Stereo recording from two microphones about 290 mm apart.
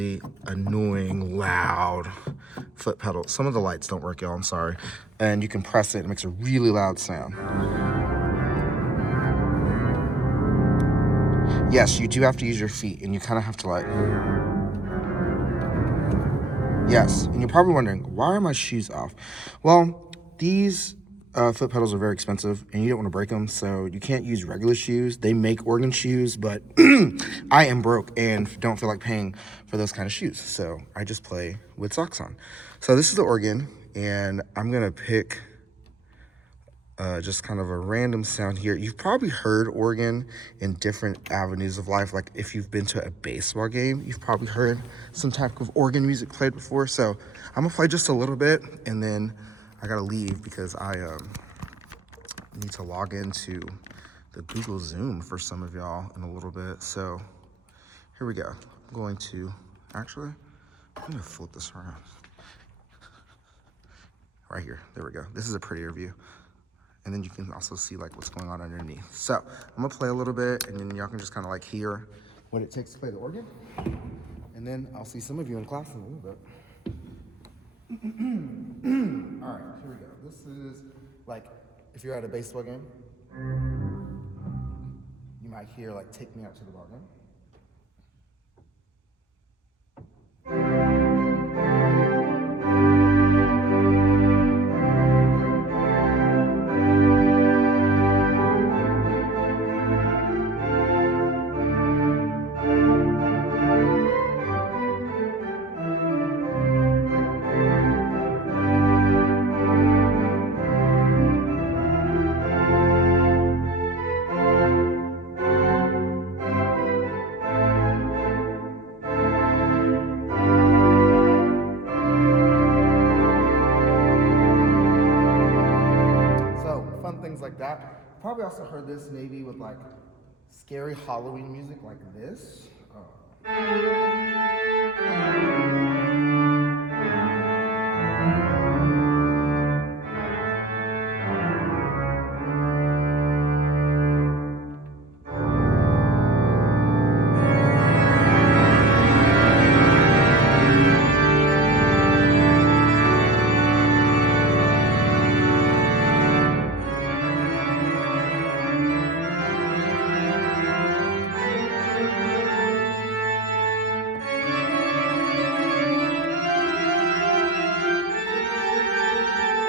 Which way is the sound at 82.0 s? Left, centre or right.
Centre.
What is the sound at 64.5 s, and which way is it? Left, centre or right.
Speech, centre.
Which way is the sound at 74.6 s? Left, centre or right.
Centre.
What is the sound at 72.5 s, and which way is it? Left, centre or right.
Speech, left.